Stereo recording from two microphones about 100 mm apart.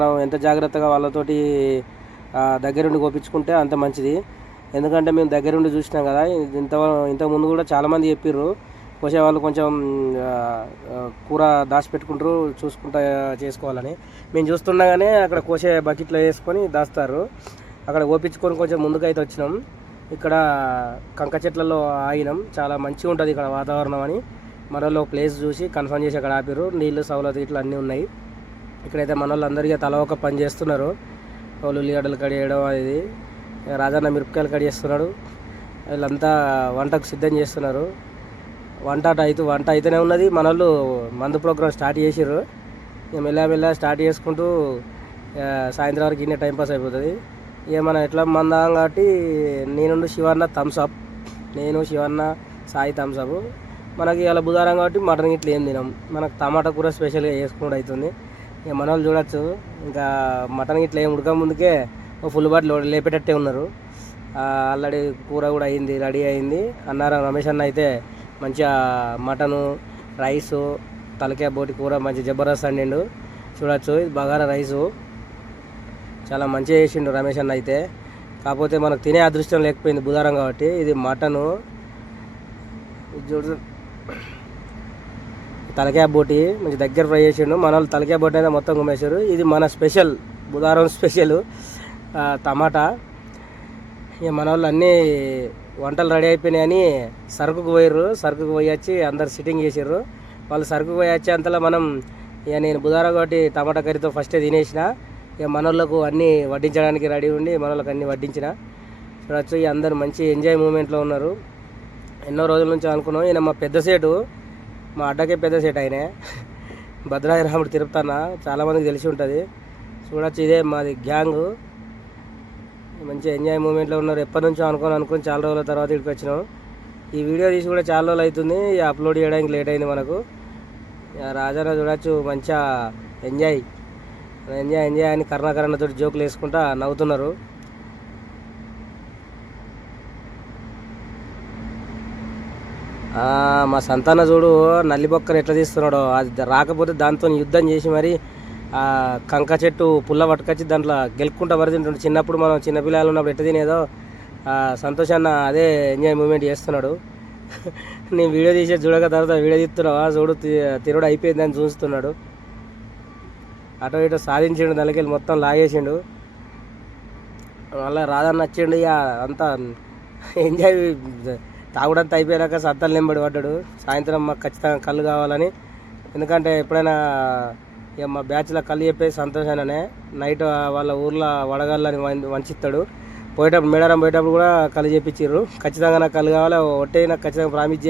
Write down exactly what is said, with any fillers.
మనం ఎంత జాగ్రత్తగా వాళ్ళతోటి దగ్గరుండి కోపించుకుంటే అంత మంచిది. ఎందుకంటే మేము దగ్గరుండి చూసినాం కదా, ఇంత ఇంతకుముందు కూడా చాలామంది చెప్పిర్రు కోసేవాళ్ళు కొంచెం కూర దాచిపెట్టుకుంటారు చూసుకుంటా చేసుకోవాలని. మేము చూస్తుండగానే అక్కడ కోసే బకెట్లో వేసుకొని దాస్తారు. అక్కడ కోపించుకొని కొంచెం ముందుకైతే వచ్చినాం. ఇక్కడ కంక చెట్లలో ఆగినాం. చాలా మంచిగా ఉంటుంది ఇక్కడ వాతావరణం అని మనలో ప్లేస్ చూసి కన్ఫర్మ్ చేసి అక్కడ ఆపిర్రు. నీళ్ళు సౌలత్ ఇట్లా అన్నీ ఉన్నాయి. ఇక్కడైతే మన వాళ్ళందరికీ తల ఒక పని చేస్తున్నారు. వాళ్ళు ఉల్లిగడ్డలు కడిగేయడం, అది రాజన్న మిరపకాయలు కడిగేస్తున్నాడు. వీళ్ళంతా వంటకు సిద్ధం చేస్తున్నారు. వంట అయితే వంట అయితేనే ఉన్నది. మన వాళ్ళు మందు ప్రోగ్రామ్ స్టార్ట్ చేసిర్రు. ఇక మెల్ల మెల్ల స్టార్ట్ చేసుకుంటూ సాయంత్రం వరకు ఇన్నే టైంపాస్ అయిపోతుంది. ఇక మనం ఎట్లా మందాం కాబట్టి నేను శివన్న థమ్స్అప్, నేను శివన్న సాయి థమ్స్అప్. మనకి ఇలా బుధవారం కాబట్టి మటన్ ఇట్లా ఏం తినాం. మనకు టమాటా కూర స్పెషల్గా చేసుకుంటూ అవుతుంది. ఇక మన వాళ్ళు చూడొచ్చు, ఇంకా మటన్ ఇట్లా ఏం ఉడక ముందుకే ఫుల్ బాటిల్ లేపేటట్టే ఉన్నారు. ఆల్రెడీ కూర కూడా అయింది, రెడీ అయింది. అన్నారు రమేష్ అన్న అయితే మంచిగా మటను, రైసు, తలకాయ బోటి కూర మంచి జబర్దస్త్ అండిండు. చూడొచ్చు ఇది బగారా రైసు చాలా మంచిగా చేసిండు రమేష్ అన్న అయితే. కాకపోతే మనకు తినే అదృష్టం లేకపోయింది బుధవారం కాబట్టి. ఇది మటను, చూడు తలకాయ బోటి మంచి దగ్గర ఫ్రై చేసిండు. మన వాళ్ళు తలకాయ బోటి అయితే మొత్తం గుమ్మేశారు. ఇది మన స్పెషల్ బుధవారం స్పెషల్ టమాటా. ఇక మన వాళ్ళు అన్నీ వంటలు రెడీ అయిపోయినాయని సరుకుకు పోయారు. సరుకుకు పోయి వచ్చి అందరు సిట్టింగ్ చేసారు. వాళ్ళు సరుకుకు పోయి వచ్చే అంతలో మనం ఇక నేను బుధవారం కాబట్టి టమాటా కర్రీతో ఫస్టే తినేసిన. ఇక మన వాళ్ళకు అన్నీ వడ్డించడానికి రెడీ ఉండి మన వాళ్ళకి అన్నీ వడ్డించిన. చూడవచ్చు ఇక అందరు మంచి ఎంజాయ్ మూమెంట్లో ఉన్నారు. ఎన్నో రోజుల నుంచి అనుకున్నాం. ఈయన మా పెద్ద సేటు, మా అడ్డకే పెద్ద సేటు ఆయనే, భద్రాద్రి రాముడు తిరుపతన్న, చాలామందికి తెలిసి ఉంటుంది. చూడవచ్చు ఇదే మాది గ్యాంగు. మంచి ఎంజాయ్ మూమెంట్లో ఉన్నారు. ఎప్పటి నుంచో అనుకోని అనుకుని చాలా రోజుల తర్వాత ఇక్కడికి వచ్చినాం. ఈ వీడియో తీసి కూడా చాలా రోజులు అవుతుంది. అప్లోడ్ చేయడానికి లేట్ అయింది మనకు. రాజారావు చూడవచ్చు మంచిగా ఎంజాయ్ ఎంజాయ్ ఎంజాయ్ అని కర్ణకరణతో జోకులు వేసుకుంటా నవ్వుతున్నారు. మా సంతాన చూడు నల్లి బొక్కను ఎట్లా తీస్తున్నాడో, అది రాకపోతే దాంతో యుద్ధం చేసి మరి ఆ కంక చెట్టు పుల్ల పట్టుకొచ్చి దాంట్లో గెలుక్కుంటా వరకు తింటుండే. చిన్నప్పుడు మనం చిన్నపిల్లలు ఉన్నప్పుడు ఎట్లా తినేదో సంతోషాన్న అదే ఎంజాయ్ మూమెంట్ చేస్తున్నాడు. నేను వీడియో తీసే చూడక తర్వాత వీడియో తీస్తున్నావా చూడు తిరుడు అయిపోయిందని చూస్తున్నాడు. అటో ఇటో సాధించిండు, దానికెళ్ళి మొత్తం లాగేసిండు. మళ్ళీ రాధన్న వచ్చిండు. ఇక అంతా ఎంజాయ్ తాగుడంతా అయిపోయాక సత్తాలు నింబడి పడ్డాడు. సాయంత్రం మాకు ఖచ్చితంగా కళ్ళు కావాలని. ఎందుకంటే ఎప్పుడైనా ఇక మా బ్యాచ్లో కళ్ళు చెప్పేసి సంతోషానే నైట్ వాళ్ళ ఊర్లో వడగళ్ళని వంచిస్తాడు. పోయేటప్పుడు మేడారం పోయేటప్పుడు కూడా కళ్ళు చెప్పించారు. ఖచ్చితంగా నాకు కళ్ళు కావాలి, ఒట్టే నాకు ఖచ్చితంగా ప్రామిస్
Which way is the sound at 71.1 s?
5° right (ahead or behind).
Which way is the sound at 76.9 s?
5° left (ahead or behind).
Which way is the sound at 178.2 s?
15° right (ahead or behind).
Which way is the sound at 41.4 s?
20° right (ahead or behind).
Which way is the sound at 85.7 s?
15° right (ahead or behind).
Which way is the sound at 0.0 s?
Centre (ahead or behind).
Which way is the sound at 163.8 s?
10° right (ahead or behind).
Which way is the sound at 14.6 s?
20° right (ahead or behind).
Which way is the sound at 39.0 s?
5° right (ahead or behind).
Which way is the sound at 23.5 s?
15° right (ahead or behind).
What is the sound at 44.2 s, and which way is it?
Speech, 5° right (ahead or behind).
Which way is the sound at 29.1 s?
Centre (ahead or behind).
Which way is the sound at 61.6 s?
30° right (ahead or behind).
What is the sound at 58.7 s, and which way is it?
Speech, 15° right (ahead or behind).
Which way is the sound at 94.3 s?
5° right (ahead or behind).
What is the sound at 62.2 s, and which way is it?
Speech, 10° right (ahead or behind).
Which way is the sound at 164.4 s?
15° right (ahead or behind).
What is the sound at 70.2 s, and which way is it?
Speech, 10° right (ahead or behind).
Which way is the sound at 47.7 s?
10° right (ahead or behind).